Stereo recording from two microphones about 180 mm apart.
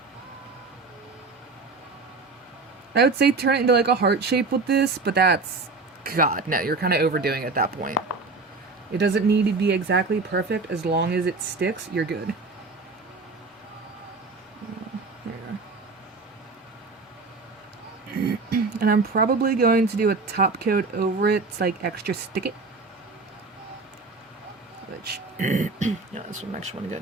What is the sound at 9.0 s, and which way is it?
Speech, 70° right (ahead or behind).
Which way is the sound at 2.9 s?
65° right (ahead or behind).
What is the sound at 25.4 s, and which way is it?
Speech, 45° right (ahead or behind).